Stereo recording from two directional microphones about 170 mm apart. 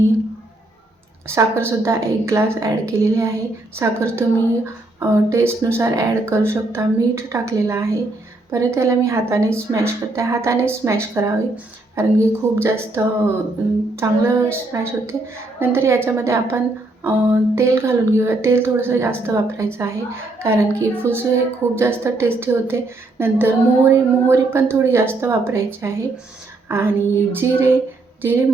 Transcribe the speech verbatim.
साखरसुद्धा एक glass add केलेली आहे. साखर तुम्ही टेस्टनुसार ॲड करू शकता. मीठ टाकलेलं आहे. परत त्याला मी हाताने स्मॅश करते. हाताने स्मॅश करावे कारण की खूप जास्त चांगलं स्मॅश होते. नंतर याच्यामध्ये आपण तेल घालून घेऊया. तेल थोडंसं जास्त वापरायचं आहे कारण की फुसू हे खूप जास्त टेस्टी होते. नंतर मोहरी मोहरी पण थोडी जास्त वापरायची आहे आणि जिरे जिरे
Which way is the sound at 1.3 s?
15° right (ahead or behind).